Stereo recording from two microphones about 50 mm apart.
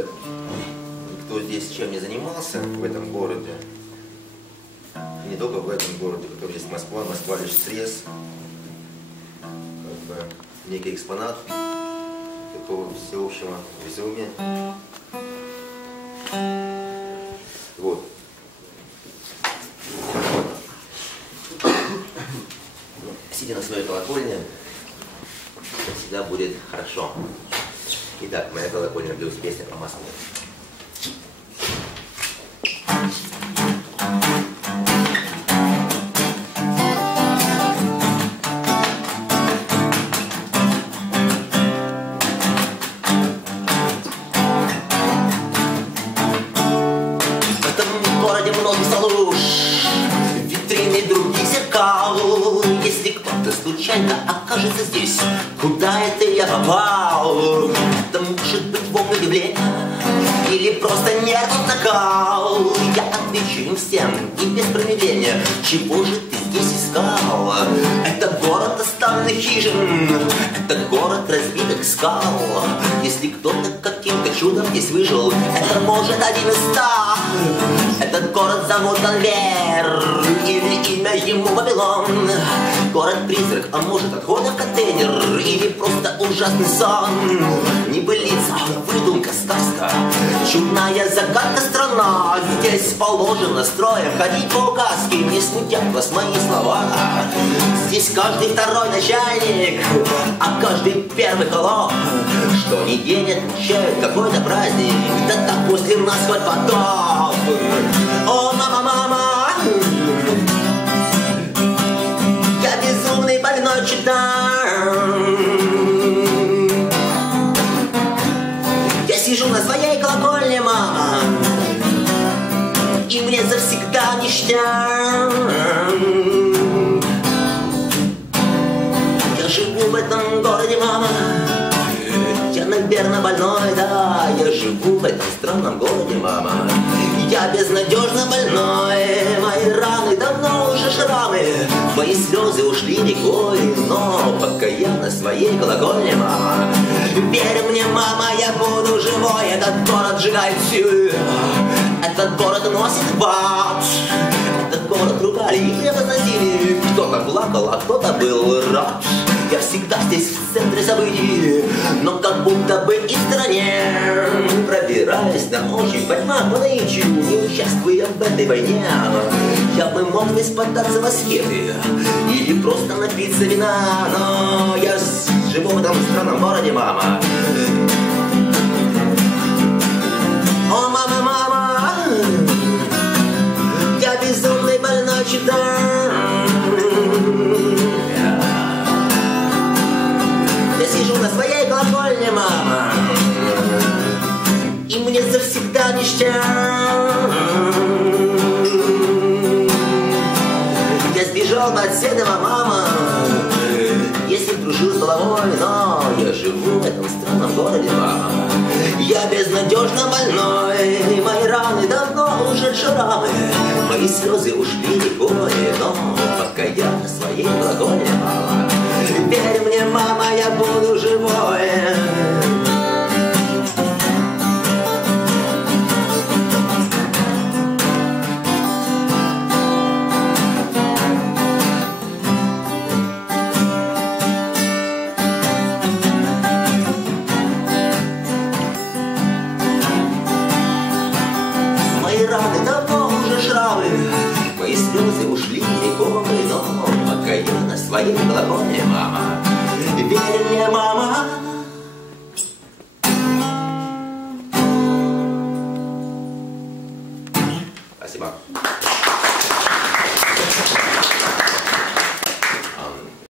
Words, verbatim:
Кто здесь чем не занимался в этом городе, не только в этом городе, который есть Москва, Москва лишь срез, как бы некий экспонат такого всеобщего безумия. Вот. Сидя на своей колокольне, всегда будет хорошо. Итак, моя колокольня блюз, песня про Москву. В этом городе много салуш, витрины других зеркал. Если кто-то случайно окажется здесь, куда это я попал? Это может быть волна удивления или просто нервный накал. Я отвечу им всем и без промедления: чего же ты здесь искал? Это город оставленных хижин, это город разбитых скал. Если кто-то каким-то чудом здесь выжил, это может один из ста. Этот город зовут Анвер, или имя ему Вавилон. Город-призрак, а может отходов контейнер, или просто ужасный сон. Небылица, выдумка, сказка, чудная загадка страна. Здесь положено строем ходить по указке, не смутят вас мои слова. Здесь каждый второй начальник, а каждый первый холоп. Что ни день отмечают какой-то праздник, да так после нас хоть потоп. О, мама, мама, я безумный больной читаю. Я сижу на своей колокольне, мама, и мне завсегда ништяк. Я живу в этом городе, мама, я, наверное, больной, да. Я живу в этом странном городе, мама, я безнадежно больной. Мои раны давно уже шрамы, мои слезы ушли рекой. Но пока я на своей колокольне, мама, верь мне, мама, я буду живой. Этот город сжигает всю, этот город носит в ад. Этот город ругали и превозносили. Кто-то плакал, а кто-то был рад. Я всегда здесь в центре событий, но как будто бы и в стороне. Пробираюсь на ощупь по тьмам, по наитию, не участвуя в этой войне. Я бы мог здесь поддаться в аскеты или просто напиться вина, но я живу в этом странном городе, мама. О, мама, мама, я безумный больной читаю. Я сижу на своей колокольне, мама, и мне завсегда ништяк. Я сбежал от седова, мама, если дружил с головой, но я живу в этом странном городе, мама. Я безнадежно больной, мои раны давно уже шрамы, мои слезы ушли рекой, но пока я на своей колокольне, мама, верь мне, мама, я буду живой. Мои раны давно уже шрамы, мои слезы ушли рекой, но пока я на своей колокольне, мама, верь мне, мама. Спасибо.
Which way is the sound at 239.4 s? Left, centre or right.
Centre.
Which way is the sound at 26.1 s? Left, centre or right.
Left.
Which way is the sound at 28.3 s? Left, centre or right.
Left.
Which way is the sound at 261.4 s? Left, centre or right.
Right.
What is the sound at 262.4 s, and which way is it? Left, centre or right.
Clapping, centre.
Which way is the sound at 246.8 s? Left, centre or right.
Centre.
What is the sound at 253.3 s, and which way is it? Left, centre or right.
Music, centre.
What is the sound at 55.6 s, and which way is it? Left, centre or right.
Music, centre.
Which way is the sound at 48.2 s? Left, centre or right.
Centre.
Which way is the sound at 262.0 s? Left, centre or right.
Right.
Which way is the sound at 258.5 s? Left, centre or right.
Right.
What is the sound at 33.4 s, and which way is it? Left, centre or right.
Music, centre.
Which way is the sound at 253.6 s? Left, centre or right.
Centre.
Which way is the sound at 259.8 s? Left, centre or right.
Right.